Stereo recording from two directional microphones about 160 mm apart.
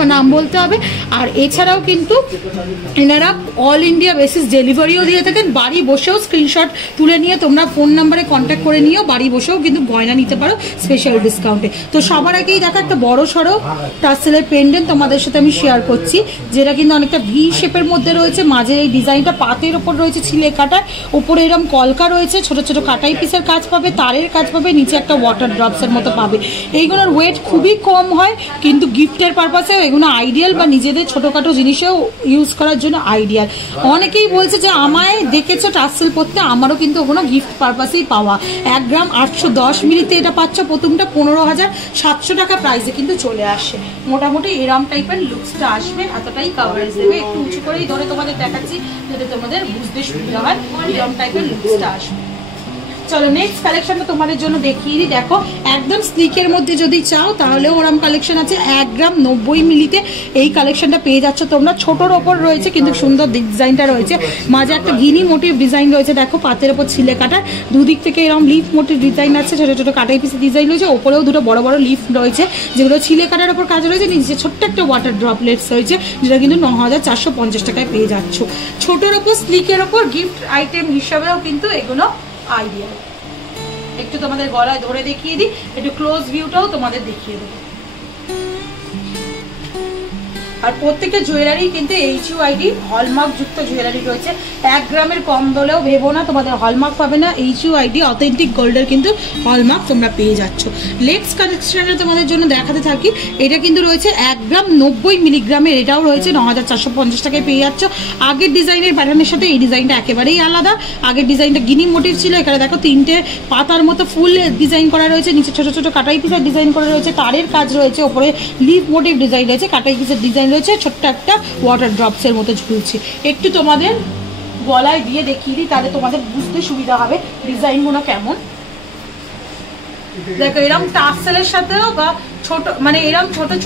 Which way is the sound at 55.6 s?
50° left (ahead or behind).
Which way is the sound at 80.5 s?
5° left (ahead or behind).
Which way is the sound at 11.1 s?
50° left (ahead or behind).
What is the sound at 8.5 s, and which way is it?
Speech, 60° left (ahead or behind).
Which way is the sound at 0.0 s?
35° left (ahead or behind).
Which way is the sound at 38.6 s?
40° left (ahead or behind).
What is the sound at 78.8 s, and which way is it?
Speech, 55° left (ahead or behind).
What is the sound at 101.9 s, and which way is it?
A woman's voice, 55° left (ahead or behind).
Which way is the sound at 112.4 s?
50° left (ahead or behind).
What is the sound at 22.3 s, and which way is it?
A woman's voice, 35° left (ahead or behind).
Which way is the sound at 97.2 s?
40° left (ahead or behind).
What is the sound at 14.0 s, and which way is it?
A woman's voice, 50° left (ahead or behind).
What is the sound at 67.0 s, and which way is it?
A woman's voice, 50° left (ahead or behind).